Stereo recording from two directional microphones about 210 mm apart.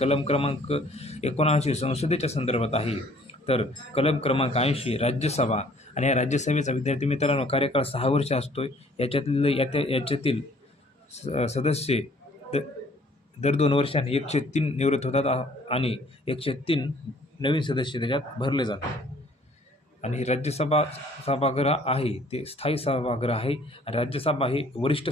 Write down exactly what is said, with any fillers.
कलम क्रमांक एकोणऐंशी संसदेच्या संदर्भात आहे, तर कलम क्रमांक ऐंशी राज्यसभा, आणि या राज्यसभेचा विद्यार्थी मित्रांनो कार्यकाळ सहा वर्ष असतो. याच्यातील याच्या याच्यातील सदस्य द दर दोन वर्षांनी एकशे तीन निवृत्त होतात आणि एकशे तीन नवीन सदस्य त्याच्यात भरले जातात. आणि राज्यसभा सभागृह आहे ते स्थायी सभागृह आहे. आणि राज्यसभा ही वरिष्ठ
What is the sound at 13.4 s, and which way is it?
Speech, 30° left (ahead or behind).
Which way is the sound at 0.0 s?
30° left (ahead or behind).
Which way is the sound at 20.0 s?
30° left (ahead or behind).